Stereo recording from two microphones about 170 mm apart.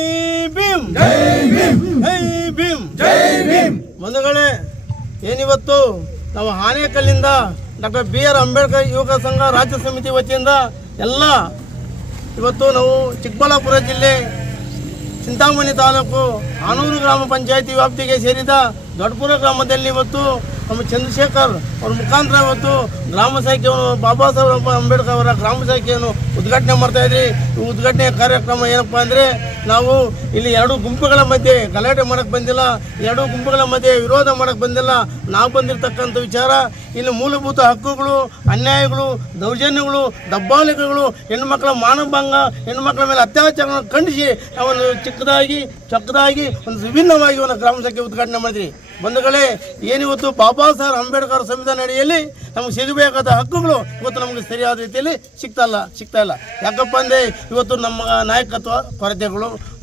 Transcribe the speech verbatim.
ಬಂಧುಗಳೇ, ಏನಿವತ್ತು ನಾವು ಆನೇಕಲ್ಲಿಂದ ಡಾಕ್ಟರ್ ಬಿ ಆರ್ ಅಂಬೇಡ್ಕರ್ ಯುವಕ ಸಂಘ ರಾಜ್ಯ ಸಮಿತಿ ವತಿಯಿಂದ ಎಲ್ಲ ಇವತ್ತು ನಾವು ಚಿಕ್ಕಬಳ್ಳಾಪುರ ಜಿಲ್ಲೆ ಚಿಂತಾಮಣಿ ತಾಲೂಕು ಆನೂರು ಗ್ರಾಮ ಪಂಚಾಯಿತಿ ವ್ಯಾಪ್ತಿಗೆ ಸೇರಿದ ದೊಡ್ಡಪುರ ಗ್ರಾಮದಲ್ಲಿ ಇವತ್ತು ನಮ್ಮ ಚಂದ್ರಶೇಖರ್ ಅವ್ರ ಮುಖಾಂತರ ಇವತ್ತು ಗ್ರಾಮ ಶಾಖೆಯನ್ನು ಬಾಬಾ ಸಾಹೇಬ್ ಅಂಬೇಡ್ಕರ್ ಅವರ ಗ್ರಾಮ ಶಾಖೆಯನ್ನು ಉದ್ಘಾಟನೆ ಮಾಡ್ತಾ ಇದ್ರಿ. ಈ ಉದ್ಘಾಟನೆ ಕಾರ್ಯಕ್ರಮ ಏನಪ್ಪ ಅಂದರೆ, ನಾವು ಇಲ್ಲಿ ಎರಡು ಗುಂಪುಗಳ ಮಧ್ಯೆ ಗಲಾಟೆ ಮಾಡೋಕ್ಕೆ ಬಂದಿಲ್ಲ, ಎರಡು ಗುಂಪುಗಳ ಮಧ್ಯೆ ವಿರೋಧ ಮಾಡೋಕ್ಕೆ ಬಂದಿಲ್ಲ. ನಾವು ಬಂದಿರತಕ್ಕಂಥ ವಿಚಾರ, ಇಲ್ಲಿ ಮೂಲಭೂತ ಹಕ್ಕುಗಳು, ಅನ್ಯಾಯಗಳು, ದೌರ್ಜನ್ಯಗಳು, ದಬ್ಬಾಳಿಕೆಗಳು, ಹೆಣ್ಣುಮಕ್ಕಳ ಮಾನಭಂಗ, ಹೆಣ್ಣುಮಕ್ಕಳ ಮೇಲೆ ಅತ್ಯಾಚಾರವನ್ನು ಖಂಡಿಸಿ ನಾವೊಂದು ಚಿಕ್ಕದಾಗಿ ಚೊಕ್ಕದಾಗಿ ಒಂದು ವಿಭಿನ್ನವಾಗಿ ಒಂದು ಗ್ರಾಮ ಶಾಖೆ ಉದ್ಘಾಟನೆ ಮಾಡಿದ್ರಿ. ಬಂಧುಗಳೇ, ಏನಿವತ್ತು ಬಾಬಾ ಸಾಹೇಬ್ ಅಂಬೇಡ್ಕರ್ ಸಂವಿಧಾನ ಅಡಿಯಲ್ಲಿ ನಮಗೆ ಸಿಗಬೇಕಾದ ಹಕ್ಕುಗಳು ಇವತ್ತು ನಮಗೆ ಸರಿಯಾದ ರೀತಿಯಲ್ಲಿ ಸಿಗ್ತಾ ಇಲ್ಲ ಸಿಗ್ತಾ ಇಲ್ಲ ಯಾಕಪ್ಪ ಅಂದರೆ ಇವತ್ತು ನಮ್ಮ ನಾಯಕತ್ವ ಕೊರತೆಗಳು,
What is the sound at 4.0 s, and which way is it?
A man's voice, 10° left (ahead or behind).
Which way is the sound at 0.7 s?
15° left (ahead or behind).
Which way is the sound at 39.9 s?
Centre (ahead or behind).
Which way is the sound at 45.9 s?
5° left (ahead or behind).